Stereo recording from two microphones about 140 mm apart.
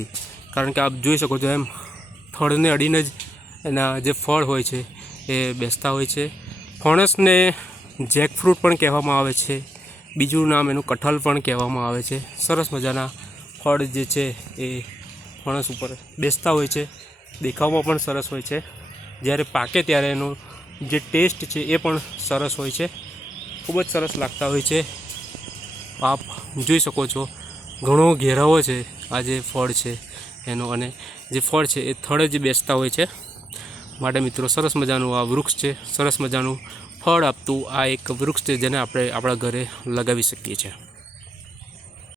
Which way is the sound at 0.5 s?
10° left (ahead or behind).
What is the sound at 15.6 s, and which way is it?
A man's voice, 15° left (ahead or behind).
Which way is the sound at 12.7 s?
5° left (ahead or behind).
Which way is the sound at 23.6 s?
15° left (ahead or behind).